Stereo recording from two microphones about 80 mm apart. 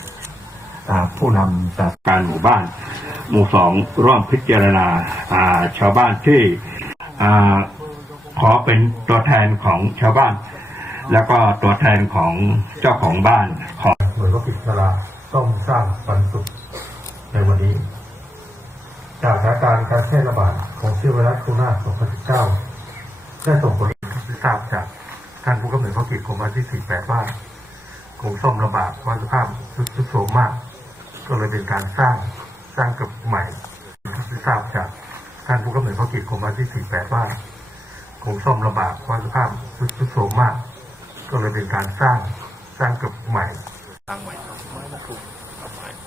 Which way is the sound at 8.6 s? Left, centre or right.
Right.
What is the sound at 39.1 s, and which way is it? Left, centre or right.
Speech, centre.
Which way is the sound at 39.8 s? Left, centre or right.
Right.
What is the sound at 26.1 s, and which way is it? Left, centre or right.
A man's voice, right.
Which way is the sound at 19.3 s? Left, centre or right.
Right.